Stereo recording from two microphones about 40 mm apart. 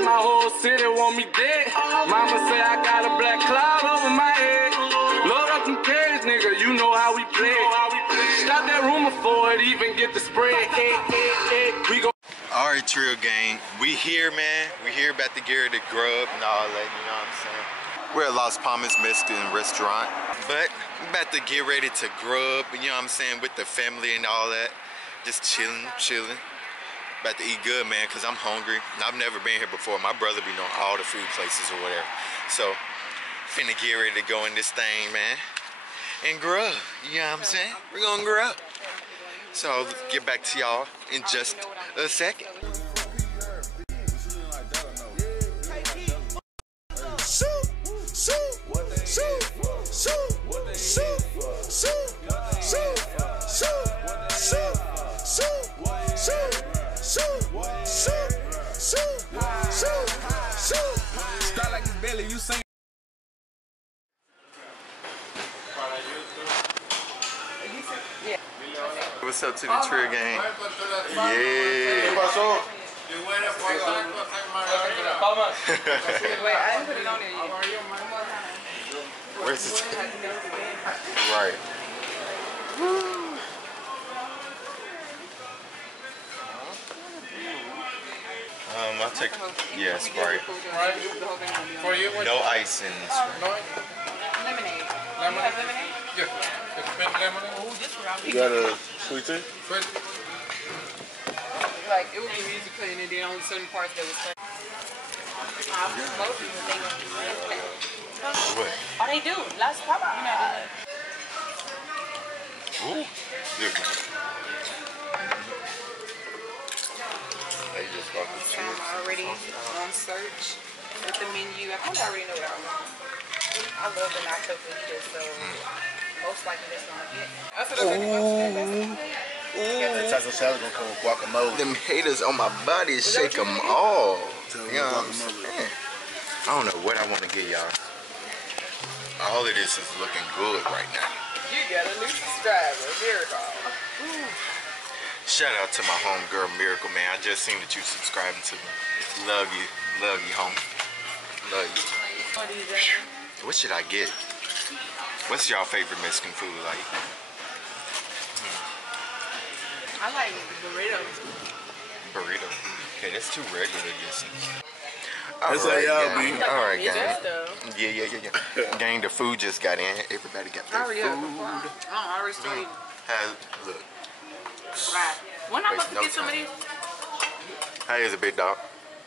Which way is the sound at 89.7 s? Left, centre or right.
Centre.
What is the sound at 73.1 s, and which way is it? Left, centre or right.
Speech, centre.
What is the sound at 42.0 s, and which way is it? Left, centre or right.
Speech, centre.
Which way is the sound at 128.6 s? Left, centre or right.
Centre.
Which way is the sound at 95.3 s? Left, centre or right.
Centre.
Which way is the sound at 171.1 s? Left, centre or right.
Centre.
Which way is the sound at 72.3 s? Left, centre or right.
Centre.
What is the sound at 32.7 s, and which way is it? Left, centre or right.
Speech, centre.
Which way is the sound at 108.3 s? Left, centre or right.
Centre.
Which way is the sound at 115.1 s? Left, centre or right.
Centre.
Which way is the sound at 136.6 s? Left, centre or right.
Right.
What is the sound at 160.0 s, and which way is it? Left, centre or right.
Speech, centre.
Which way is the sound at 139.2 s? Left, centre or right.
Centre.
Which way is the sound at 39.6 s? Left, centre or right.
Centre.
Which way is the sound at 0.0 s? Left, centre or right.
Right.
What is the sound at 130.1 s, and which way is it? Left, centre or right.
Speech, left.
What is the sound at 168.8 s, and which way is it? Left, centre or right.
Speech, centre.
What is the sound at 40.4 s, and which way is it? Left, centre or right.
Speech, centre.